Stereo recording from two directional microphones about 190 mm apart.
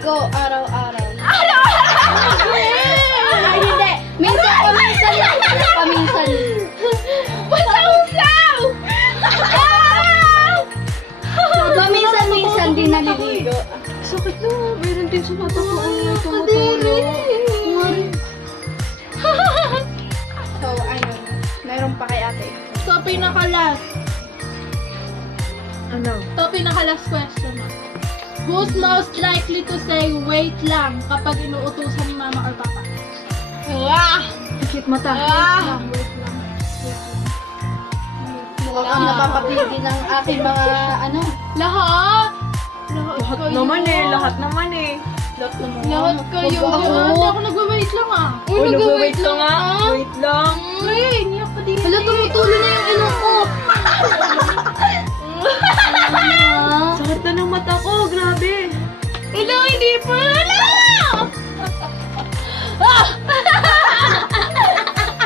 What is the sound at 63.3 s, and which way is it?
Music, 5° right (ahead or behind).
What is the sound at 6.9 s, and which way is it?
Jingle bell, 5° right (ahead or behind).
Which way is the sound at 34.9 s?
10° left (ahead or behind).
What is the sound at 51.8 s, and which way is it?
Speech, 15° right (ahead or behind).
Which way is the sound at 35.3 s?
5° right (ahead or behind).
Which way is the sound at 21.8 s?
15° right (ahead or behind).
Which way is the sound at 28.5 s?
25° right (ahead or behind).